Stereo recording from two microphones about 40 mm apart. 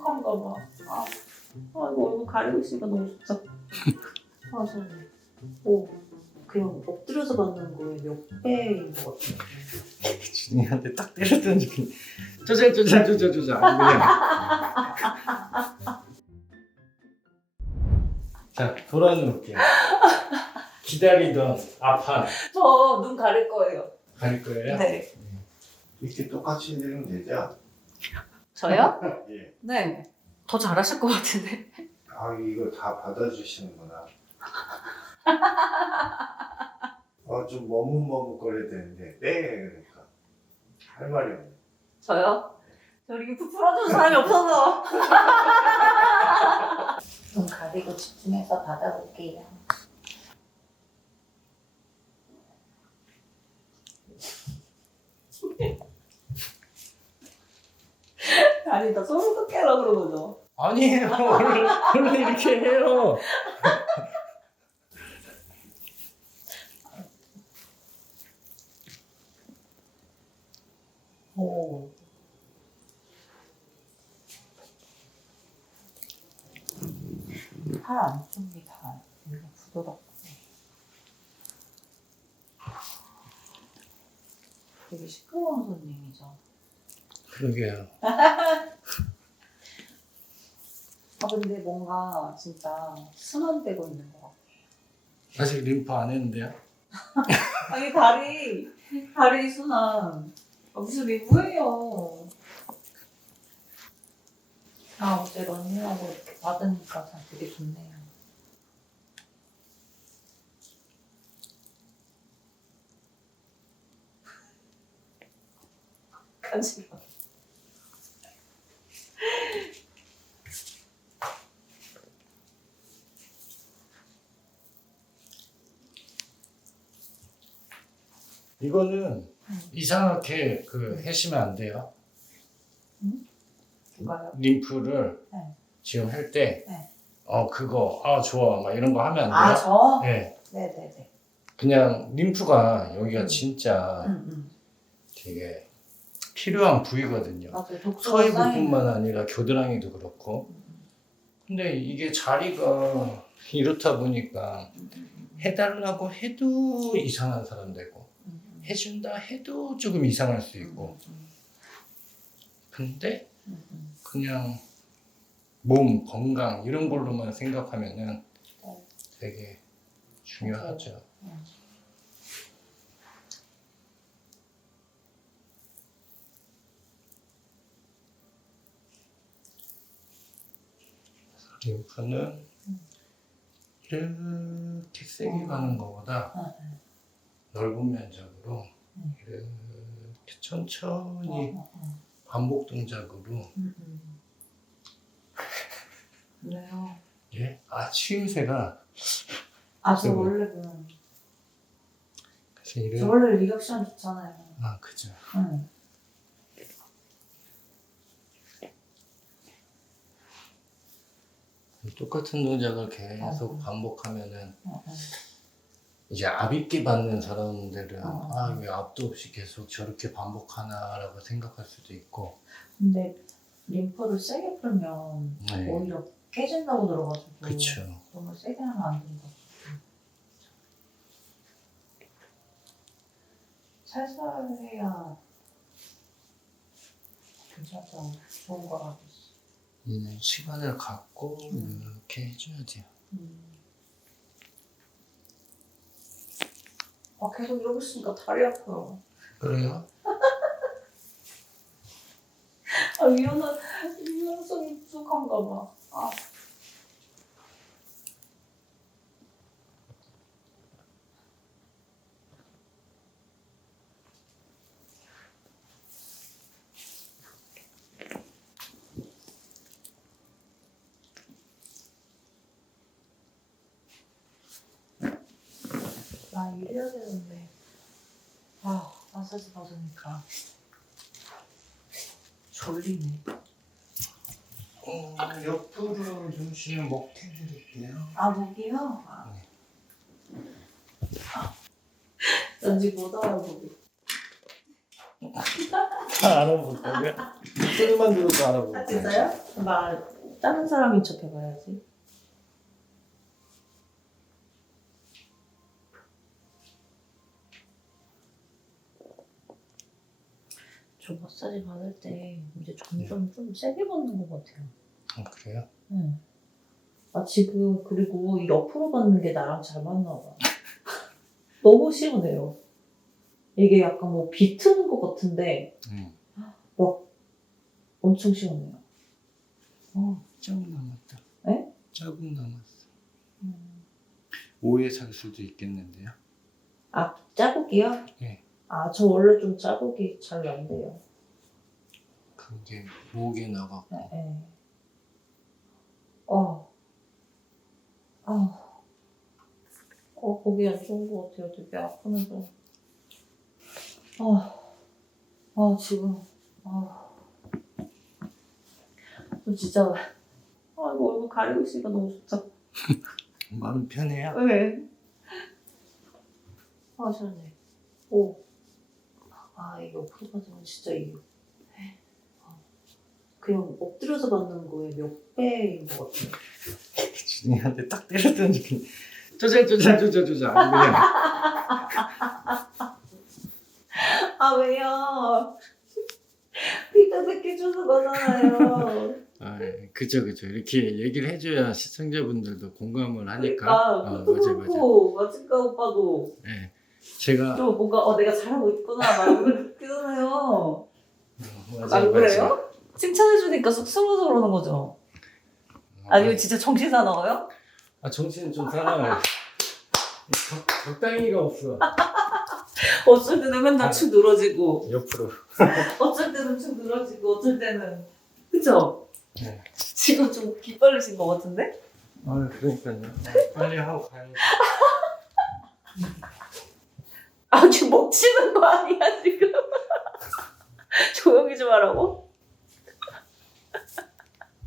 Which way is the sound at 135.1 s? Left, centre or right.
Centre.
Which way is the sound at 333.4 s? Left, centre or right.
Centre.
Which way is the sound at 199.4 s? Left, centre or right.
Centre.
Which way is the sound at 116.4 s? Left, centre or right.
Centre.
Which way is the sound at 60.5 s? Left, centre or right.
Centre.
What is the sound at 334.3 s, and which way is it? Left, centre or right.
Finger snapping, left.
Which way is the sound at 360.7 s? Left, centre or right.
Centre.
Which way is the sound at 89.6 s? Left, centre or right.
Centre.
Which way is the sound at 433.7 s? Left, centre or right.
Centre.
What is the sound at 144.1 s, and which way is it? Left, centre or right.
Speech, centre.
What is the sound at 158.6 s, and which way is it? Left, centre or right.
Speech, centre.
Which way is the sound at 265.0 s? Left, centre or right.
Centre.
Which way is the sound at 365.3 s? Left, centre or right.
Centre.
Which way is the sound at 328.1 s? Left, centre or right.
Centre.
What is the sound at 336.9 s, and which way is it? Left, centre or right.
Speech, centre.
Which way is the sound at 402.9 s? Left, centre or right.
Centre.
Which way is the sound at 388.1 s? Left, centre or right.
Centre.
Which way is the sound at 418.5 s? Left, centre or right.
Centre.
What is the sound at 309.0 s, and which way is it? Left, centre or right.
Stomach rumble, centre.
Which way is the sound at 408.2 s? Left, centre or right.
Centre.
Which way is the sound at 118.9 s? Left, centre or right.
Centre.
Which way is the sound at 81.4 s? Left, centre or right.
Centre.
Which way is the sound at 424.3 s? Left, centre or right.
Centre.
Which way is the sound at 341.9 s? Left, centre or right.
Left.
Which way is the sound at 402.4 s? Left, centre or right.
Centre.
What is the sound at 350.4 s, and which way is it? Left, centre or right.
Speech, centre.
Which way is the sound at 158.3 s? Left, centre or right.
Centre.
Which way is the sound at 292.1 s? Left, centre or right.
Centre.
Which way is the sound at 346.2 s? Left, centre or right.
Centre.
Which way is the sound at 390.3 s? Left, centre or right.
Centre.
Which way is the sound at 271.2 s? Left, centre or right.
Centre.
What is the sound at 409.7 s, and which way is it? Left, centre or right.
Tap, centre.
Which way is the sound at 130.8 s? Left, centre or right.
Centre.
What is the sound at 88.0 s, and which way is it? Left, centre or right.
Speech, centre.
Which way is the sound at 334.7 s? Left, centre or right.
Left.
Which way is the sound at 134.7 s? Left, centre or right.
Centre.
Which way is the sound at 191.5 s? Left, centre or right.
Centre.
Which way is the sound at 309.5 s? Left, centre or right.
Centre.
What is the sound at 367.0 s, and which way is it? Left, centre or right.
Speech, centre.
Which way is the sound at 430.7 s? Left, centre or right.
Centre.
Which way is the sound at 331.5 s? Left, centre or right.
Centre.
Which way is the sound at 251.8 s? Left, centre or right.
Centre.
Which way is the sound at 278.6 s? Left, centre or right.
Centre.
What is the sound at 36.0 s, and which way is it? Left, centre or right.
Snicker, centre.